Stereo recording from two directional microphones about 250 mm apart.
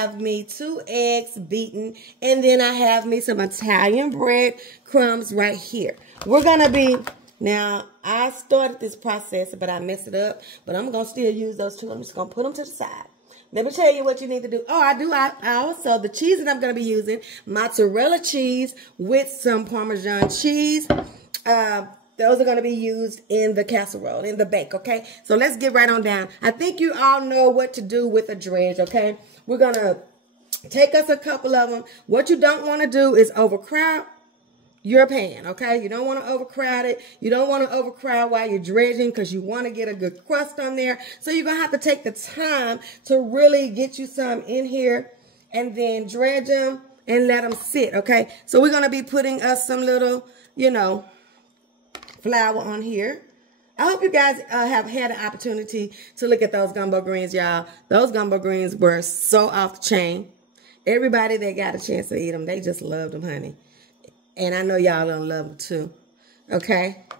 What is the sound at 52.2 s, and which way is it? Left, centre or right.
A woman's voice, right.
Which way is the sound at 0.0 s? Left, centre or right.
Right.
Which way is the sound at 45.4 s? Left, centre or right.
Right.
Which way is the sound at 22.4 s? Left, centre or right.
Right.